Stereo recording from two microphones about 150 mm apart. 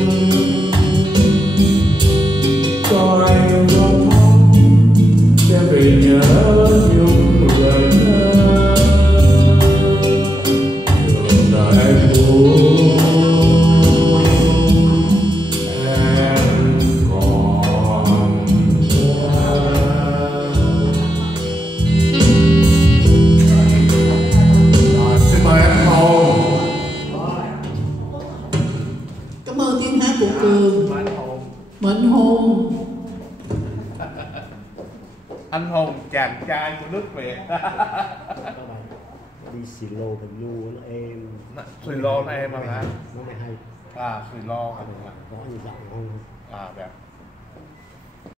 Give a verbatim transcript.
Mệnh Hùng. Anh Hùng, chàng trai của nước Việt. Đi xì lô thành lu nó êm. Xì lô nó êm hả? Nó mới hay. À, xì lô hả? Có gì giọng không? À, đẹp.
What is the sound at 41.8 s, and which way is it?
A man's voice, 5° left (ahead or behind).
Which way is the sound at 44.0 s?
5° left (ahead or behind).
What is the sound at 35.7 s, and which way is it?
A man's voice, 15° left (ahead or behind).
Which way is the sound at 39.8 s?
65° left (ahead or behind).